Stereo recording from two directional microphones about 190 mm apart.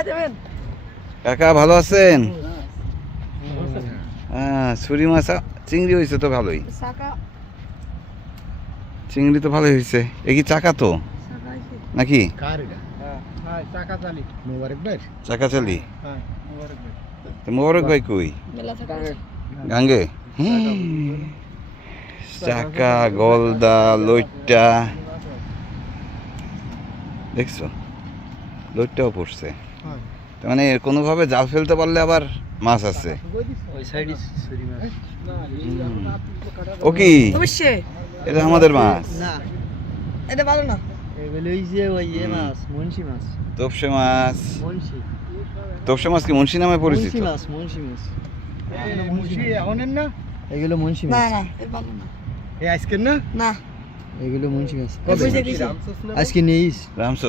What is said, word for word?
কাকা ভালো আছেন? হ্যাঁ, ছুরি মাছ চিংড়ি হয়েছে তো ভালোই, চিংড়ি তো ভালোই হয়েছে। এ কি চাকা তো নাকি? চাকা চালি। মোবারক ভাই কই? গাঙ্গে। চাকা, গলদা, লইট্টা দেখছো? লইট্টাও পড়ছে। মানে কোনোভাবে জাল ফেলতে পারলে আবার মাছ আছে। ও কি এটা আমাদের মাছ? এটা ভালো না, তোপসে মাছ। তোপসে মাছ কি মুন্সি নামে পরিচিত? এগুলো মুন্সি মাছ না, আজকে নেই রামসো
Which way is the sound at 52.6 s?
40° right (ahead or behind).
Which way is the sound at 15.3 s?
5° right (ahead or behind).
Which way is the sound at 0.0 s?
10° left (ahead or behind).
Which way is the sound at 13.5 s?
90° right.